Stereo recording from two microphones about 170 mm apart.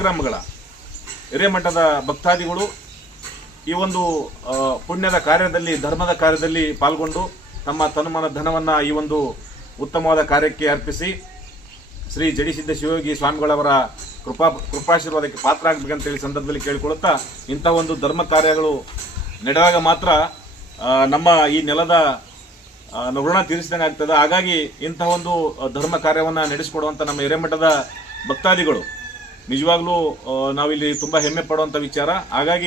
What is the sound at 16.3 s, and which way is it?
A man's voice, 20° left (ahead or behind).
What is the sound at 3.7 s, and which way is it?
Speech, 20° left (ahead or behind).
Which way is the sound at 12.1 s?
25° left (ahead or behind).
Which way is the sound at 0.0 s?
20° left (ahead or behind).